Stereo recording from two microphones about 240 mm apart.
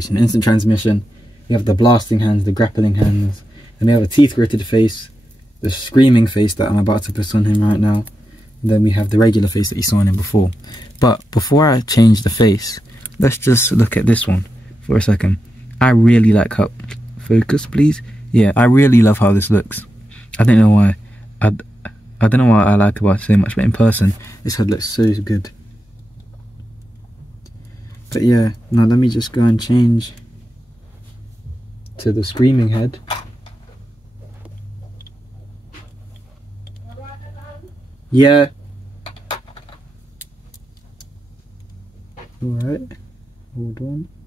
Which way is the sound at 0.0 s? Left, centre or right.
Centre.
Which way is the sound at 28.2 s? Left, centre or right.
Centre.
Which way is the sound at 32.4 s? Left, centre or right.
Centre.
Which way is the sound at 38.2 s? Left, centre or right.
Centre.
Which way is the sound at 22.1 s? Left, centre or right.
Centre.